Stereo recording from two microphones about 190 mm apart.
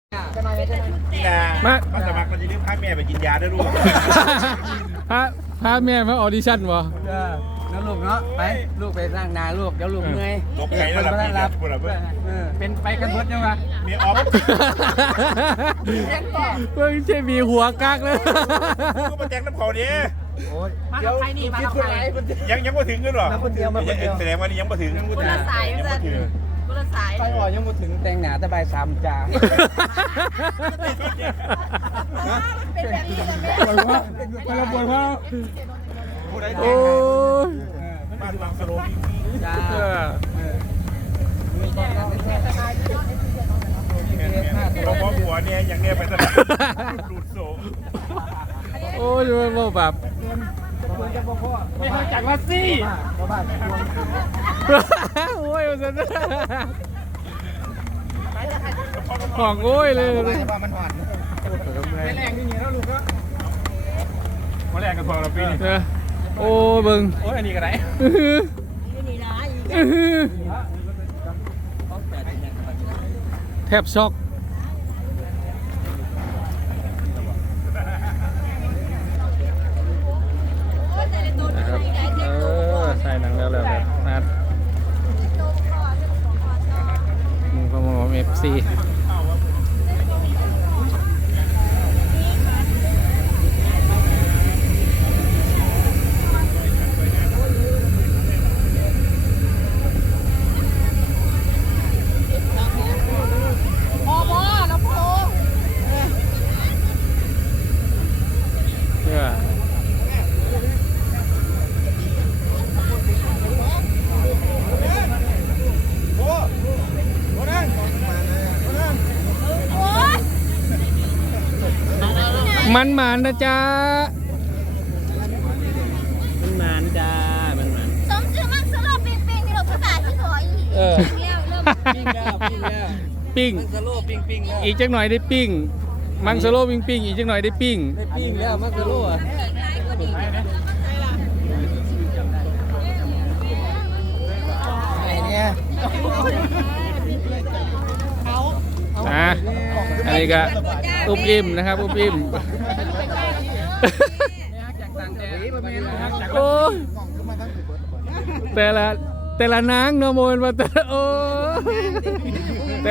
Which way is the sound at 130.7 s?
50° right (ahead or behind).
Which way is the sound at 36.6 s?
15° right (ahead or behind).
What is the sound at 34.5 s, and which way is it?
Speech, 30° left (ahead or behind).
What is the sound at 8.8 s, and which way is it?
Speech, centre (ahead or behind).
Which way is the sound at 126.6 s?
65° right (ahead or behind).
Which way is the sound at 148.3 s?
40° right (ahead or behind).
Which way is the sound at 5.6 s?
25° right (ahead or behind).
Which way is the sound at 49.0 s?
15° right (ahead or behind).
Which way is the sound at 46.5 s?
5° right (ahead or behind).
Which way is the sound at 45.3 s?
20° right (ahead or behind).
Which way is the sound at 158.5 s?
10° left (ahead or behind).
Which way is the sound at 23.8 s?
Centre (ahead or behind).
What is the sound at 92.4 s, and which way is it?
Vehicle, 70° right (ahead or behind).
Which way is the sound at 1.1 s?
35° right (ahead or behind).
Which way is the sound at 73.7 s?
25° right (ahead or behind).